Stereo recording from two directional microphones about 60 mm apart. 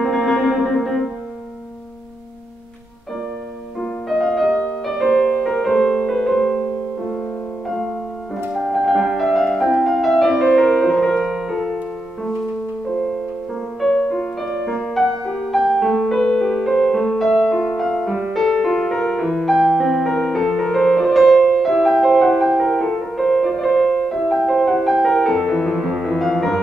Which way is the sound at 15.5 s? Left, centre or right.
Centre.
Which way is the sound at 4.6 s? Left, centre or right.
Centre.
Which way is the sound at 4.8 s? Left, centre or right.
Centre.